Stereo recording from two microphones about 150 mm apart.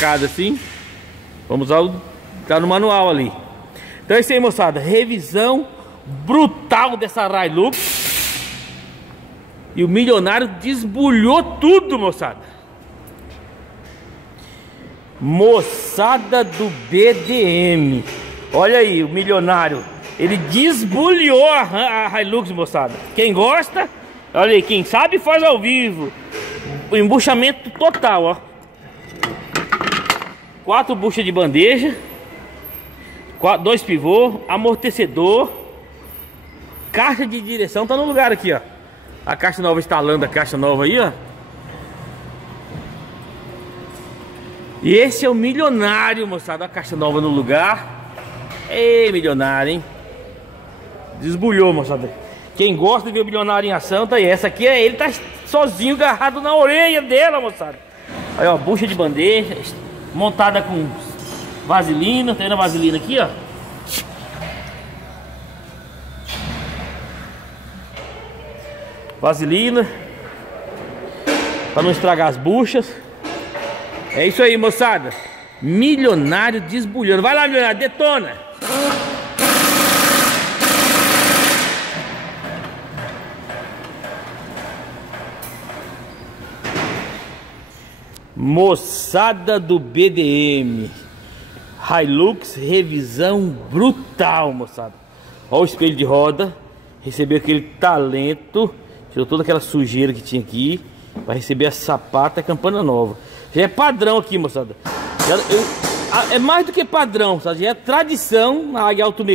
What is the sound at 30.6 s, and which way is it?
A man's voice, 5° right (ahead or behind).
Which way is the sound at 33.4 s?
5° right (ahead or behind).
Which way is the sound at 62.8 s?
10° right (ahead or behind).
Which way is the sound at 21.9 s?
10° right (ahead or behind).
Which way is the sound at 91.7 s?
25° right (ahead or behind).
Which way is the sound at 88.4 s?
20° right (ahead or behind).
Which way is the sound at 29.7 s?
5° right (ahead or behind).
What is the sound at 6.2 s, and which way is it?
A man's voice, 10° right (ahead or behind).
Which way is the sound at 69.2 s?
15° right (ahead or behind).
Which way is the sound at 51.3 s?
15° right (ahead or behind).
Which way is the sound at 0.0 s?
10° right (ahead or behind).